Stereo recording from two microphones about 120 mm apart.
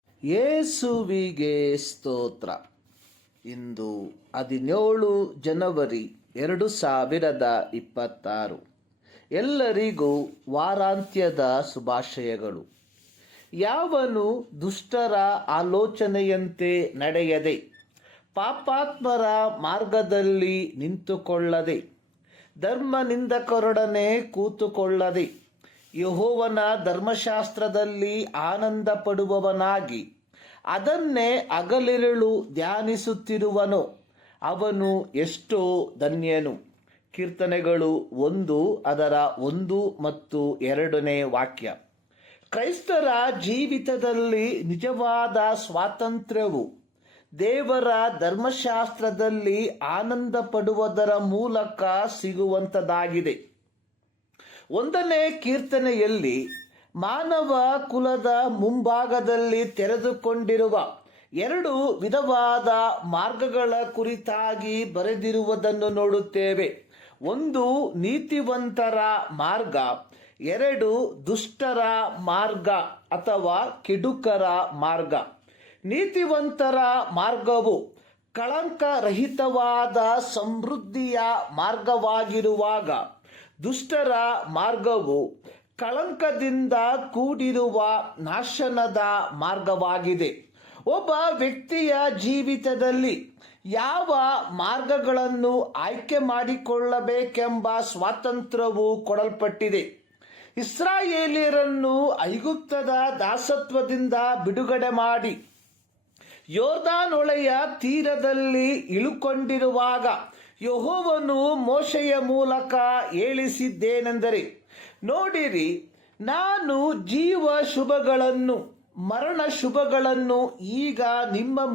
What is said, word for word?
ಯೇಸುವಿಗೆ ಸ್ತೋತ್ರ. ಇಂದು ಹದಿನೇಳು ಜನವರಿ ಎರಡು ಸಾವಿರದ ಇಪ್ಪತ್ತಾರು. ಎಲ್ಲರಿಗೂ ವಾರಾಂತ್ಯದ ಶುಭಾಶಯಗಳು. ಯಾವನು ದುಷ್ಟರ ಆಲೋಚನೆಯಂತೆ ನಡೆಯದೆ, ಪಾಪಾತ್ಮರ ಮಾರ್ಗದಲ್ಲಿ ನಿಂತುಕೊಳ್ಳದೆ, ಧರ್ಮನಿಂದಕರೊಡನೆ ಕೂತುಕೊಳ್ಳದೆ, ಯೆಹೋವನ ಧರ್ಮಶಾಸ್ತ್ರದಲ್ಲಿ ಆನಂದ ಪಡುವವನಾಗಿ ಅದನ್ನೇ ಹಗಲಿರುಳು ಧ್ಯಾನಿಸುತ್ತಿರುವನೋ ಅವನು ಎಷ್ಟೋ ಧನ್ಯನು. ಕೀರ್ತನೆಗಳು ಒಂದು ಅದರ ಒಂದು ಮತ್ತು ಎರಡನೇ ವಾಕ್ಯ. ಕ್ರೈಸ್ತರ ಜೀವಿತದಲ್ಲಿ ನಿಜವಾದ ಸ್ವಾತಂತ್ರ್ಯವು ದೇವರ ಧರ್ಮಶಾಸ್ತ್ರದಲ್ಲಿ ಆನಂದ ಪಡುವುದರ ಮೂಲಕ ಸಿಗುವಂಥದ್ದಾಗಿದೆ. ಒಂದನೇ ಕೀರ್ತನೆಯಲ್ಲಿ ಮಾನವ ಕುಲದ ಮುಂಭಾಗದಲ್ಲಿ ತೆರೆದುಕೊಂಡಿರುವ ಎರಡು ವಿಧವಾದ ಮಾರ್ಗಗಳ ಕುರಿತಾಗಿ ಬರೆದಿರುವುದನ್ನು ನೋಡುತ್ತೇವೆ. ಒಂದು ನೀತಿವಂತರ ಮಾರ್ಗ, ಎರಡು ದುಷ್ಟರ ಮಾರ್ಗ ಅಥವಾ ಕೆಡುಕರ ಮಾರ್ಗ. ನೀತಿವಂತರ ಮಾರ್ಗವು ಕಳಂಕರಹಿತವಾದ ಸಮೃದ್ಧಿಯ ಮಾರ್ಗವಾಗಿರುವಾಗ, ದುಷ್ಟರ ಮಾರ್ಗವು ಕಳಂಕದಿಂದ ಕೂಡಿರುವ ನಾಶನದ ಮಾರ್ಗವಾಗಿದೆ. ಒಬ್ಬ ವ್ಯಕ್ತಿಯ ಜೀವಿತದಲ್ಲಿ ಯಾವ ಮಾರ್ಗಗಳನ್ನು ಆಯ್ಕೆ ಮಾಡಿಕೊಳ್ಳಬೇಕೆಂಬ ಸ್ವಾತಂತ್ರ್ಯವು ಕೊಡಲ್ಪಟ್ಟಿದೆ. ಇಸ್ರಾಯೇಲಿಯರನ್ನು ಐಗುಪ್ತದ ದಾಸತ್ವದಿಂದ ಬಿಡುಗಡೆ ಮಾಡಿ ಯೊರ್ದಾನ್ ಹೊಳೆಯ ತೀರದಲ್ಲಿ ಇಳುಕೊಂಡಿರುವಾಗ ಯೆಹೋವನು ಮೋಶೆಯ ಮೂಲಕ ಹೇಳಿಸಿದ್ದೇನೆಂದರೆ, ನೋಡಿರಿ, ನಾನು ಜೀವ ಶುಭಗಳನ್ನು ಮರಣ ಶುಭಗಳನ್ನು ಈಗ ನಿಮ್ಮ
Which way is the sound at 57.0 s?
45° left (ahead or behind).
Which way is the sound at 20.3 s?
45° left (ahead or behind).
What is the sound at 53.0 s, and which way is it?
A woman's voice, 60° left (ahead or behind).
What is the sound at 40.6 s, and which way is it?
A woman's voice, 65° left (ahead or behind).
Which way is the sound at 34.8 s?
35° left (ahead or behind).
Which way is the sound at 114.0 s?
55° left (ahead or behind).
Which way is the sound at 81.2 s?
40° left (ahead or behind).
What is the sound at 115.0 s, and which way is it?
Speech, 65° left (ahead or behind).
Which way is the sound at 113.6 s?
70° left (ahead or behind).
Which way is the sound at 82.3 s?
55° left (ahead or behind).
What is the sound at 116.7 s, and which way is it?
Speech, 45° left (ahead or behind).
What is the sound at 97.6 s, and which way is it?
Speech, 65° left (ahead or behind).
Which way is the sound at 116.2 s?
65° left (ahead or behind).